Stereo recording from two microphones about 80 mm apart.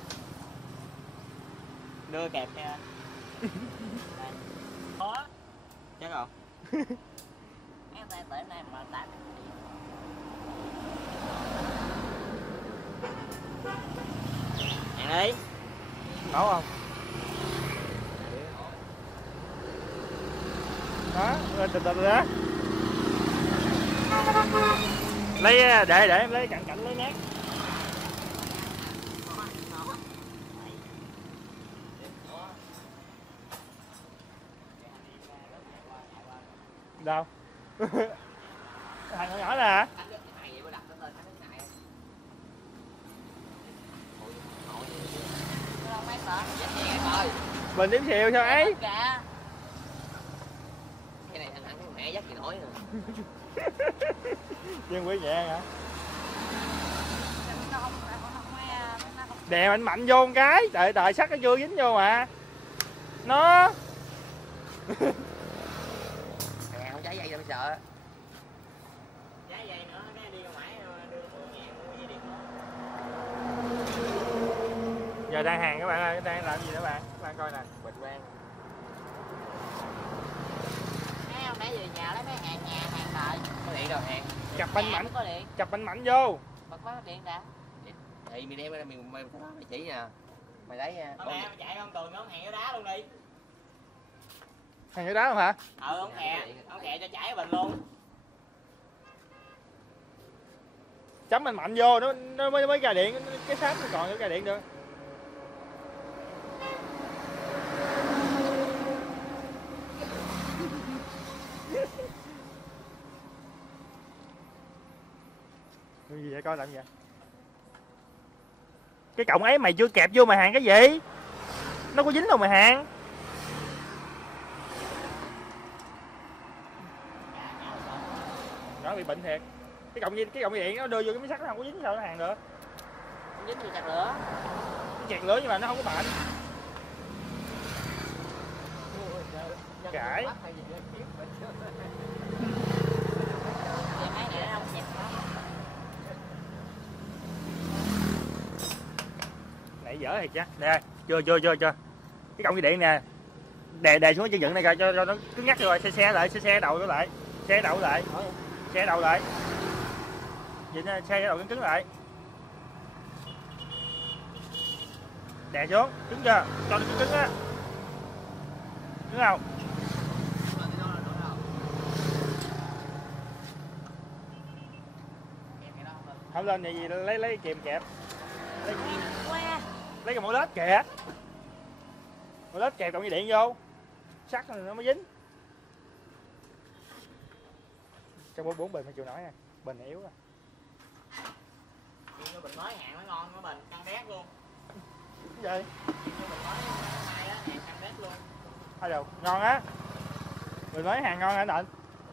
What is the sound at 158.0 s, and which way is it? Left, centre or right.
Vehicle, right.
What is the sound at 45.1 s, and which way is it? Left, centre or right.
Vehicle, centre.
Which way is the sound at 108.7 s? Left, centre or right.
Centre.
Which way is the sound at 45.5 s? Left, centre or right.
Right.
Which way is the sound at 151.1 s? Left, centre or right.
Right.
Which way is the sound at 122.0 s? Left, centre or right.
Centre.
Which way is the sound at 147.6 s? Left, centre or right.
Centre.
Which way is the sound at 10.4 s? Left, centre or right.
Centre.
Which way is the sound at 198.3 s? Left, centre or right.
Centre.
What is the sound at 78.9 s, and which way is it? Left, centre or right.
Vehicle, centre.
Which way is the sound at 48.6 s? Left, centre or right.
Centre.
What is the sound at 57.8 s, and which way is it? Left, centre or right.
Vehicle, right.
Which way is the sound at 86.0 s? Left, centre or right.
Centre.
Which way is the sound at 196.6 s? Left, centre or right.
Centre.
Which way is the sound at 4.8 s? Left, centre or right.
Centre.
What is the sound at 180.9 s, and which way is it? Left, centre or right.
Speech, right.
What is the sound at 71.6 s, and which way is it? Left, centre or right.
Vehicle, right.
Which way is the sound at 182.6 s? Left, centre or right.
Centre.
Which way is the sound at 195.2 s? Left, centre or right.
Right.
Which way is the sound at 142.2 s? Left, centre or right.
Centre.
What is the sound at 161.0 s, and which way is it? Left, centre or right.
Speech, centre.